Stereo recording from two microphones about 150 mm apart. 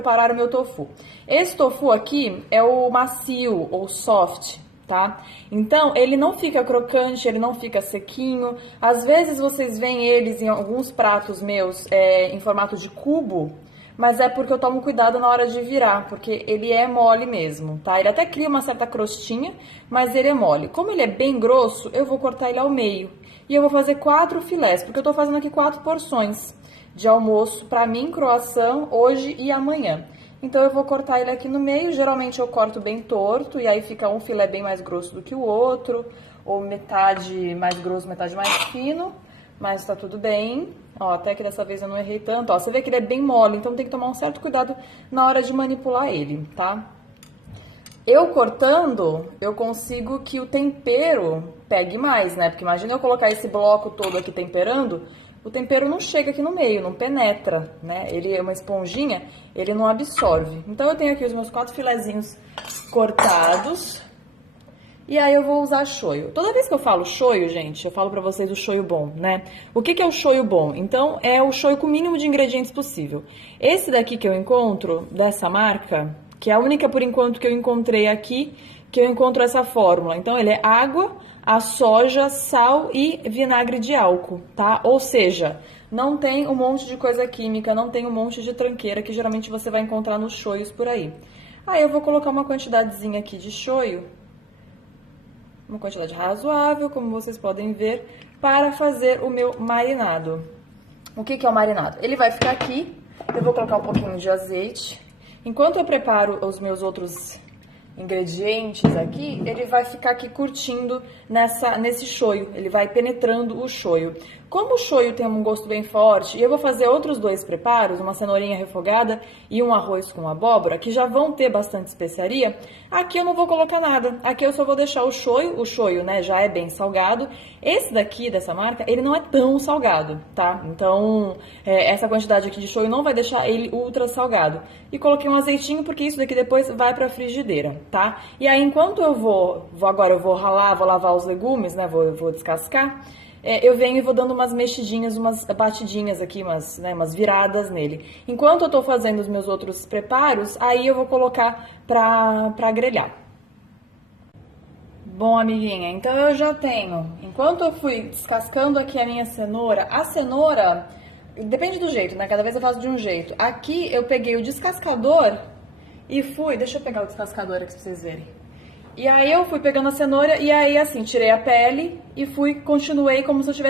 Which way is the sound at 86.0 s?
30° right (ahead or behind).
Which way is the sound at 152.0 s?
40° right (ahead or behind).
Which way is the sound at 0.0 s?
30° right (ahead or behind).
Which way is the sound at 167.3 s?
30° right (ahead or behind).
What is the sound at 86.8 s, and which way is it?
A woman's voice, 30° right (ahead or behind).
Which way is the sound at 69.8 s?
45° right (ahead or behind).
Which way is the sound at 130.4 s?
40° right (ahead or behind).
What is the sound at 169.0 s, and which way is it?
A woman's voice, 45° right (ahead or behind).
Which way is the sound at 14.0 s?
30° right (ahead or behind).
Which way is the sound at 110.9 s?
45° right (ahead or behind).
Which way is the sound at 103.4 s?
15° right (ahead or behind).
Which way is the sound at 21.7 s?
35° right (ahead or behind).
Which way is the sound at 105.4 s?
45° right (ahead or behind).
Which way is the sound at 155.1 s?
40° right (ahead or behind).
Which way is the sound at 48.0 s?
25° right (ahead or behind).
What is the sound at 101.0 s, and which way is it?
A woman's voice, 30° right (ahead or behind).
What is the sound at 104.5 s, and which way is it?
A woman's voice, 25° right (ahead or behind).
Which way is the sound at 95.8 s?
45° right (ahead or behind).